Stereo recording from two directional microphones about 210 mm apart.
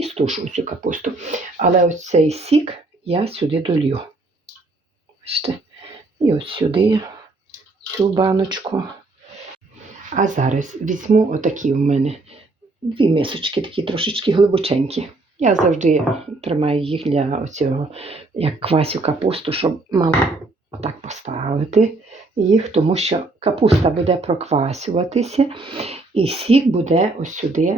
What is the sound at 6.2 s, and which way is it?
Speech, 25° right (ahead or behind).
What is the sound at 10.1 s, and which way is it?
Speech, 35° right (ahead or behind).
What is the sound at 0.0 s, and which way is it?
Speech, 30° right (ahead or behind).